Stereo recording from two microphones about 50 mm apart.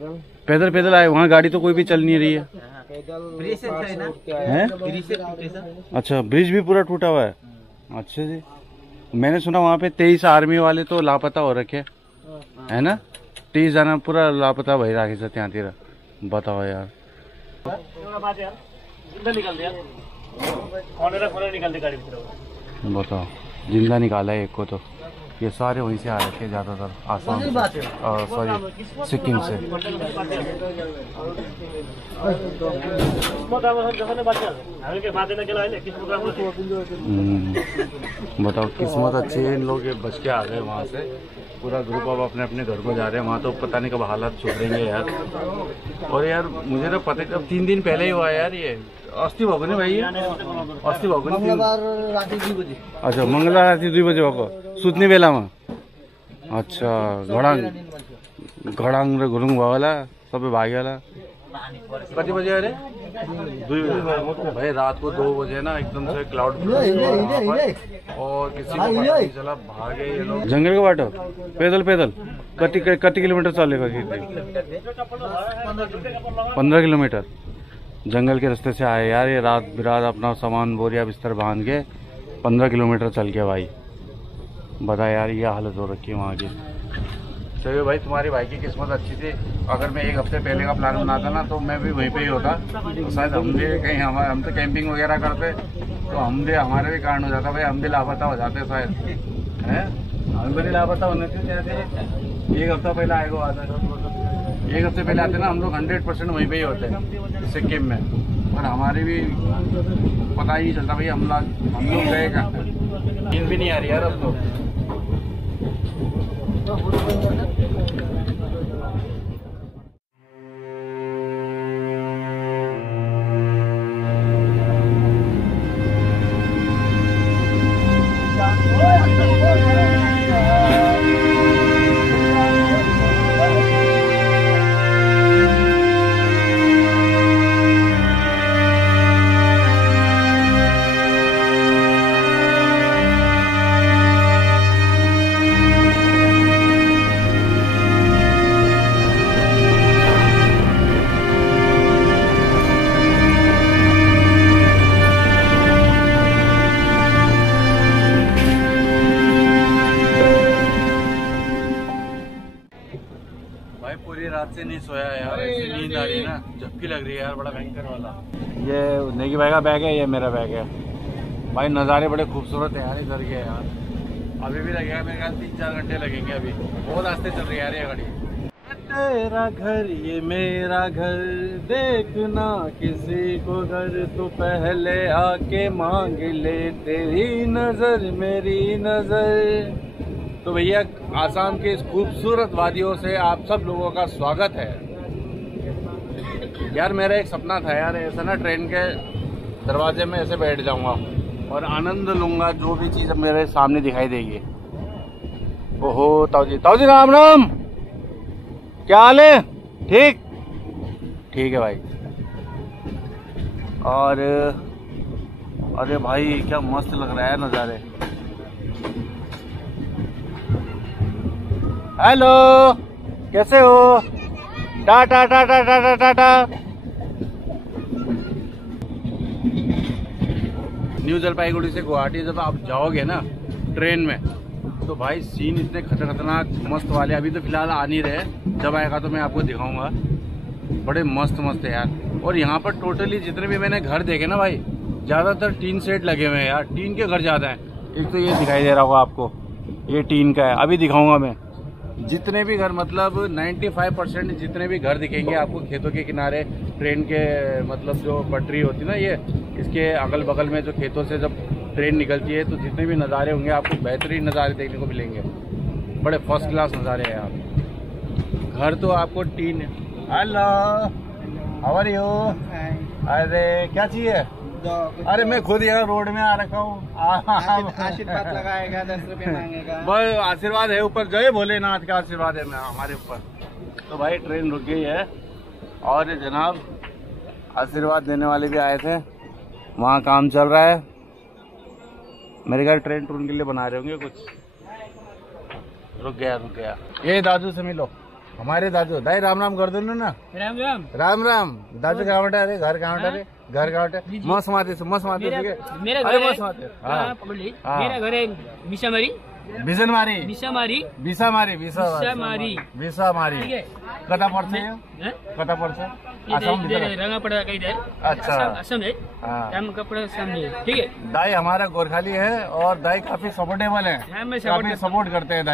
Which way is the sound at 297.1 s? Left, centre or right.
Centre.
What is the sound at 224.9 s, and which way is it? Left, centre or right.
Speech, centre.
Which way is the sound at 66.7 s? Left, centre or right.
Right.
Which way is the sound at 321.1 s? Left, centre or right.
Left.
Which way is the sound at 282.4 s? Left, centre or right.
Centre.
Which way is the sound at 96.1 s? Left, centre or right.
Centre.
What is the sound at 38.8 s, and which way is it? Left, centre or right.
Speech, left.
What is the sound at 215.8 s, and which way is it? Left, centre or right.
Speech, left.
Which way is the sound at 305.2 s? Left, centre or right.
Centre.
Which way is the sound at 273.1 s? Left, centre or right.
Left.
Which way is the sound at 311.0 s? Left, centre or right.
Left.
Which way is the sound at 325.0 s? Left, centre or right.
Left.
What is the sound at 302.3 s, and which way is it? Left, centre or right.
A man's voice, left.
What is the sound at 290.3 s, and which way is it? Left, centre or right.
Speech, left.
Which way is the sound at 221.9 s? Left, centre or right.
Centre.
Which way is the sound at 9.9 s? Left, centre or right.
Centre.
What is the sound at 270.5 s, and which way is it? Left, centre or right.
A man's voice, left.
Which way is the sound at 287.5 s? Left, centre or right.
Left.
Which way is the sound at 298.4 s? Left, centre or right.
Left.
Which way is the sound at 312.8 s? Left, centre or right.
Left.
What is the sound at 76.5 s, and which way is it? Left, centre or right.
A man's voice, centre.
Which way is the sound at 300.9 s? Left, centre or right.
Left.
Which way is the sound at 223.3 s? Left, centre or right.
Right.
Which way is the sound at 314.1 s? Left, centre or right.
Left.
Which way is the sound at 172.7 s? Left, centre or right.
Right.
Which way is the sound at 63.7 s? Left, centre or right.
Centre.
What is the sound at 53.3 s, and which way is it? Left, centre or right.
A man's voice, left.